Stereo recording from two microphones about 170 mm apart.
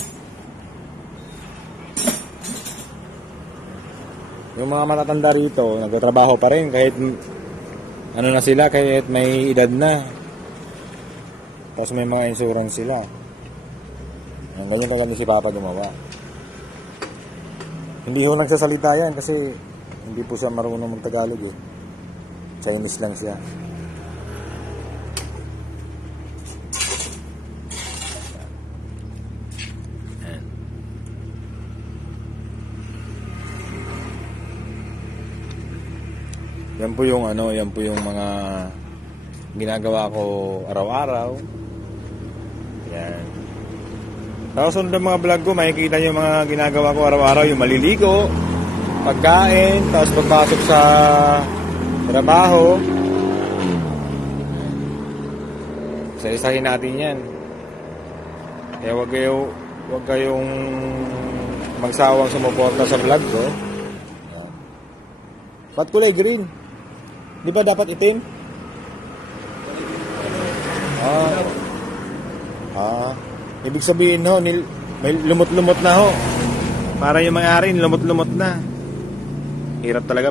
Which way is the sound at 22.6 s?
20° right (ahead or behind).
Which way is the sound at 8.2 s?
40° right (ahead or behind).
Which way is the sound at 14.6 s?
30° right (ahead or behind).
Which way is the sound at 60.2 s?
20° right (ahead or behind).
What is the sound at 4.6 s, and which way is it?
A man's voice, 25° right (ahead or behind).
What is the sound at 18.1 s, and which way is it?
Speech, 30° right (ahead or behind).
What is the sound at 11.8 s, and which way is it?
Speech, 45° right (ahead or behind).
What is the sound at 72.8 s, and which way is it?
Speech, 30° right (ahead or behind).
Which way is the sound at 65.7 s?
25° right (ahead or behind).